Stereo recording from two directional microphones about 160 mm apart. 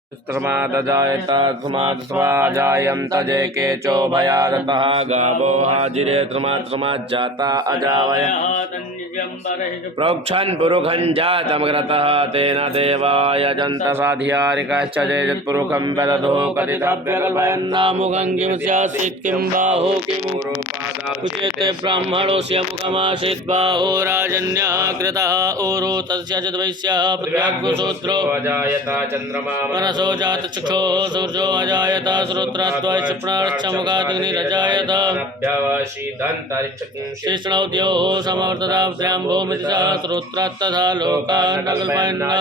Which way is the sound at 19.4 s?
55° right (ahead or behind).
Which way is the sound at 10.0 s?
35° right (ahead or behind).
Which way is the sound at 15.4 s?
15° right (ahead or behind).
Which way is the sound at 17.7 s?
35° right (ahead or behind).